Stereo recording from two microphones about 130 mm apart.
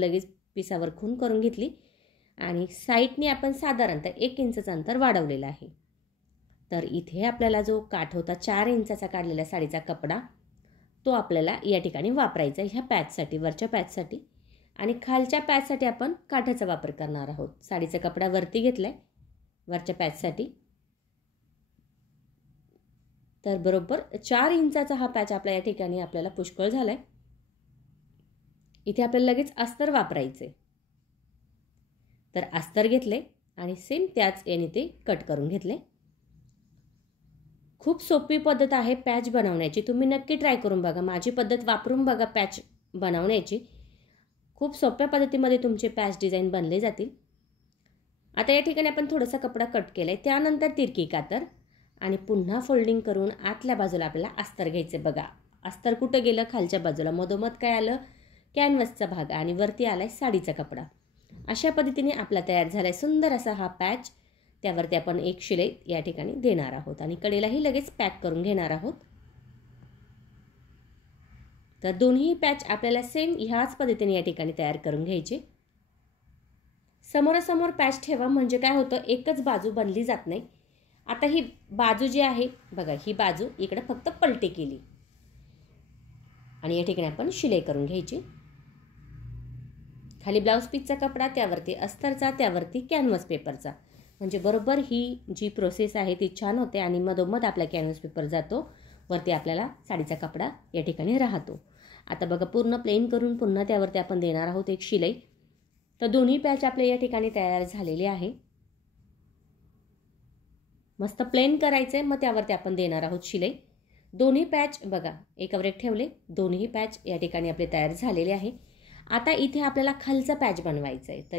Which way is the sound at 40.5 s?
40° left (ahead or behind).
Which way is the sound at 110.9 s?
40° left (ahead or behind).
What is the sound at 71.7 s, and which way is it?
A woman's voice, 45° left (ahead or behind).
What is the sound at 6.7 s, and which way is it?
A woman's voice, 40° left (ahead or behind).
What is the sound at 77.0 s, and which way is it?
A woman's voice, 55° left (ahead or behind).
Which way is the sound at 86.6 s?
50° left (ahead or behind).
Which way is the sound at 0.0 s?
45° left (ahead or behind).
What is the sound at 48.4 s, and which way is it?
A woman's voice, 40° left (ahead or behind).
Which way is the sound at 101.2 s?
35° left (ahead or behind).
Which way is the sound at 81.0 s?
60° left (ahead or behind).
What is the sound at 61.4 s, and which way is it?
A woman's voice, 45° left (ahead or behind).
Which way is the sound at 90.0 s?
50° left (ahead or behind).